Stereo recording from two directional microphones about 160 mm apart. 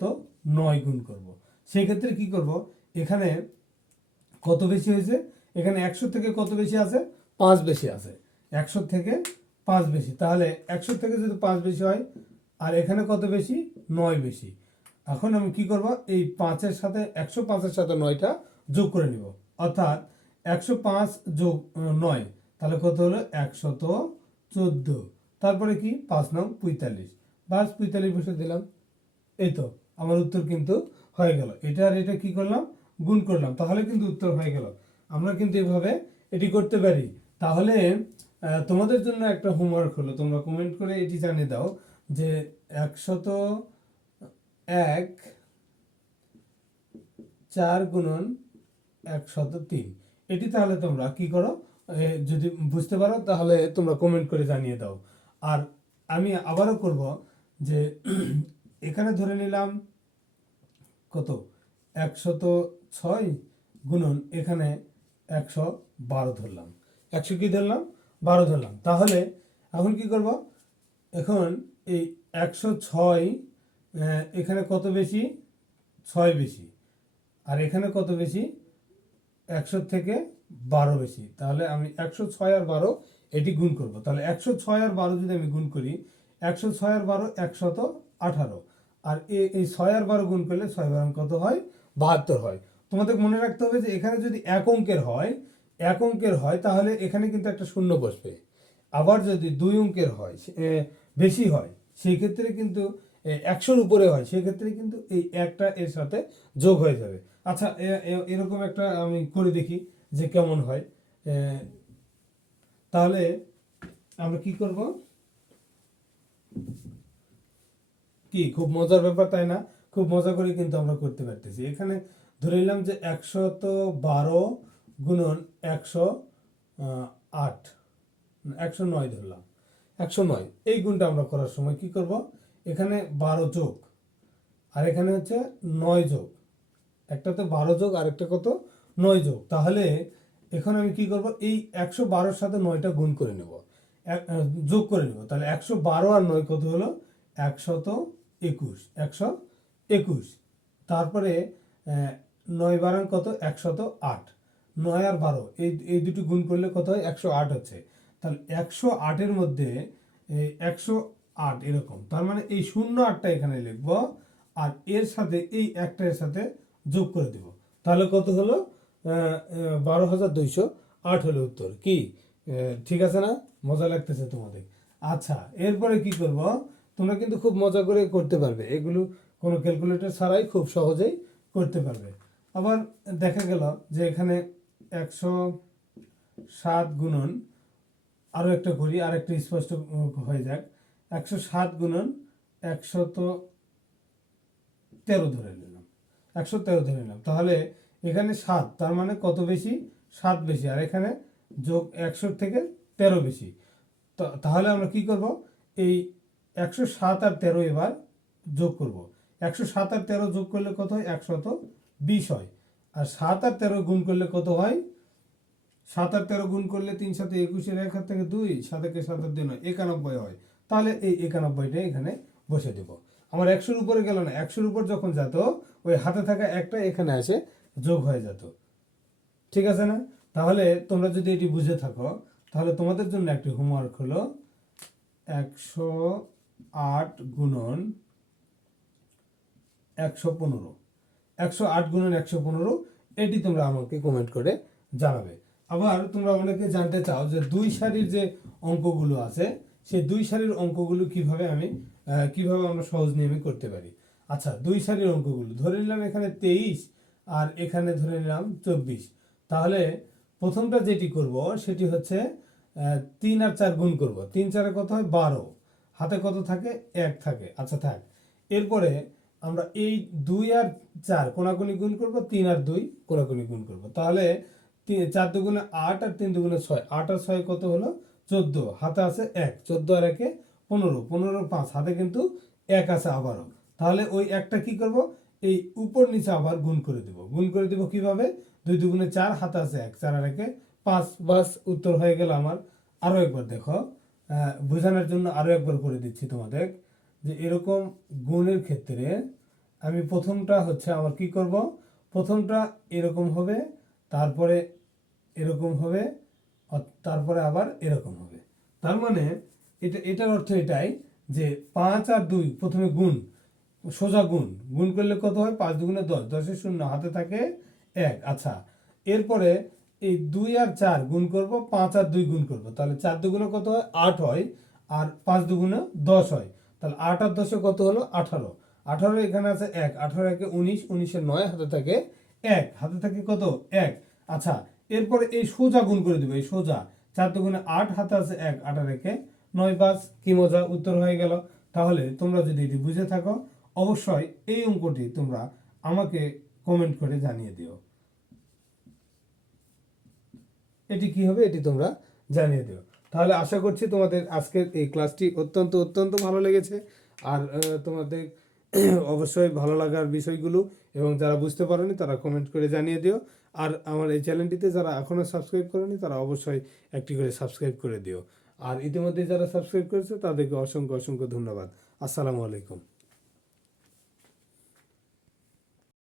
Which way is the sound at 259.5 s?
20° left (ahead or behind).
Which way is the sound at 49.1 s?
20° left (ahead or behind).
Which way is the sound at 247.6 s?
20° left (ahead or behind).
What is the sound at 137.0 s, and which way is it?
Speech, 20° left (ahead or behind).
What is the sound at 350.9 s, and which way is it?
Speech, 15° left (ahead or behind).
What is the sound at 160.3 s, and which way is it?
Speech, 20° left (ahead or behind).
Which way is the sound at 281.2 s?
20° left (ahead or behind).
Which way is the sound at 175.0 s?
15° left (ahead or behind).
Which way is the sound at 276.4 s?
35° left (ahead or behind).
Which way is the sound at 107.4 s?
15° left (ahead or behind).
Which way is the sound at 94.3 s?
25° left (ahead or behind).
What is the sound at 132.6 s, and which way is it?
Speech, 20° left (ahead or behind).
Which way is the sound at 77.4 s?
15° left (ahead or behind).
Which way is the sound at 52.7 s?
25° left (ahead or behind).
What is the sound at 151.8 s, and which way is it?
Speech, 20° left (ahead or behind).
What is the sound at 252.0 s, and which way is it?
Speech, 25° left (ahead or behind).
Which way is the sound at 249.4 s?
20° left (ahead or behind).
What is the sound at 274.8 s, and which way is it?
Speech, 20° left (ahead or behind).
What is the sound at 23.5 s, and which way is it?
Speech, 20° left (ahead or behind).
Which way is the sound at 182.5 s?
20° left (ahead or behind).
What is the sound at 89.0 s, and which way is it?
A man's voice, 20° left (ahead or behind).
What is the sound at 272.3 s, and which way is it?
Speech, 25° left (ahead or behind).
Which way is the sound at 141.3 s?
15° left (ahead or behind).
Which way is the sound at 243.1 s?
10° left (ahead or behind).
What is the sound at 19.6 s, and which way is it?
Speech, 20° left (ahead or behind).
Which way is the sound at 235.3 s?
15° left (ahead or behind).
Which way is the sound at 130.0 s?
35° left (ahead or behind).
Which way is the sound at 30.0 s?
15° left (ahead or behind).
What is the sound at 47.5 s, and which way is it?
A man's voice, 20° left (ahead or behind).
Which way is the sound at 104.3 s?
15° left (ahead or behind).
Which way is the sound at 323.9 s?
35° left (ahead or behind).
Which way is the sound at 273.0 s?
35° left (ahead or behind).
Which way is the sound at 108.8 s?
25° left (ahead or behind).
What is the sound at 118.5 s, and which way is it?
Speech, 30° left (ahead or behind).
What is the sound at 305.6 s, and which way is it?
Speech, 10° left (ahead or behind).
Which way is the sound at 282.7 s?
20° left (ahead or behind).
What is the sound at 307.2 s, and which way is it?
Speech, 15° left (ahead or behind).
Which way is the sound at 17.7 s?
30° left (ahead or behind).